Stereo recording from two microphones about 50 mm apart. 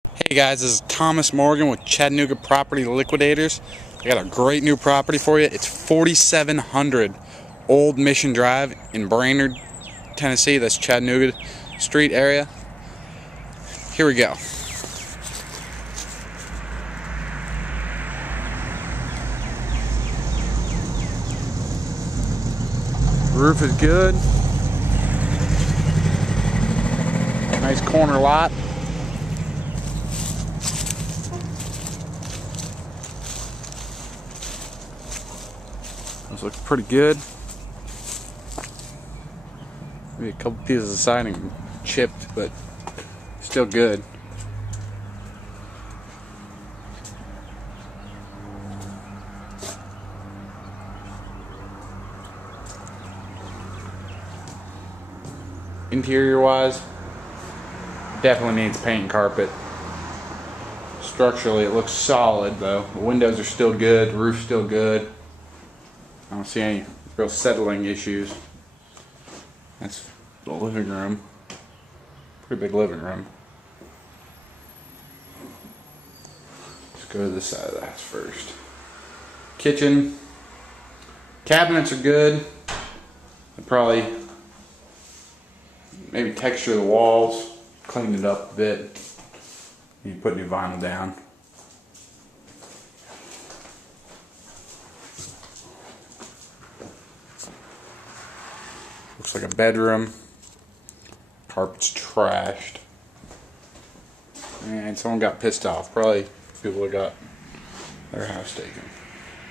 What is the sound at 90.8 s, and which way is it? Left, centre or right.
Speech, left.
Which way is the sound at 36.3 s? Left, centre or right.
Left.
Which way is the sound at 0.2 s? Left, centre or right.
Centre.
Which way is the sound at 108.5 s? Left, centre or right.
Centre.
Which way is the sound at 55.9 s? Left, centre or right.
Right.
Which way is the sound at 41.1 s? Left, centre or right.
Left.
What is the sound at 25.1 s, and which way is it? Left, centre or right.
Vehicle, right.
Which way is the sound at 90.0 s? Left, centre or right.
Left.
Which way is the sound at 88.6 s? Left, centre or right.
Left.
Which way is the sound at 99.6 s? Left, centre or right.
Left.